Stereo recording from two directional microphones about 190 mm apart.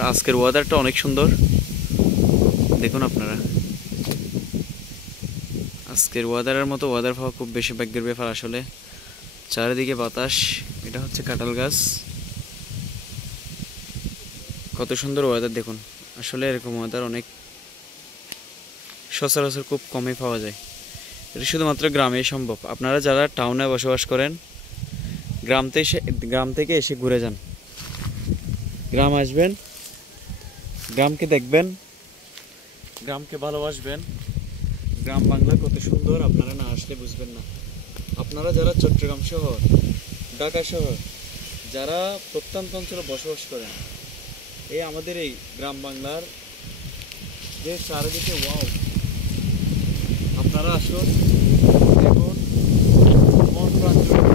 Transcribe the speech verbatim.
আজকের ওয়েদারটা অনেক সুন্দর, দেখুন আপনারা। আজকের ওয়েদারের মতো ওয়েদার পাওয়া খুব বেশি ভাগ্যের ব্যাপার আসলে। চারিদিকে বাতাস, এটা হচ্ছে কাঁঠাল গাছ। কত সুন্দর ওয়েদার দেখুন। আসলে এরকম ওয়েদার অনেক সচরাচর খুব কমই পাওয়া যায়। এটা শুধুমাত্র গ্রামেই সম্ভব। আপনারা যারা টাউনে বসবাস করেন, গ্রাম থেকে এসে গ্রাম থেকে এসে ঘুরে যান। গ্রাম আসবেন, গ্রামকে দেখবেন, গ্রামকে ভালোবাসবেন। গ্রাম বাংলা কত সুন্দর, আপনারা না আসলে বুঝবেন না। আপনারা যারা চট্টগ্রাম শহর, ঢাকা শহর, যারা প্রত্যন্ত অঞ্চলে বসবাস করেন, এই আমাদের এই গ্রাম বাংলার যে চারিদিকে ওয়াও, আপনারা আসুন, দেখুন, মন প্রাণ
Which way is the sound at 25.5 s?
5° right (ahead or behind).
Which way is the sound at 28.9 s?
40° right (ahead or behind).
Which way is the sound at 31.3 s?
30° right (ahead or behind).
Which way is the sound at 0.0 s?
5° right (ahead or behind).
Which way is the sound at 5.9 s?
5° right (ahead or behind).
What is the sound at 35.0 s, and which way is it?
Speech, 10° right (ahead or behind).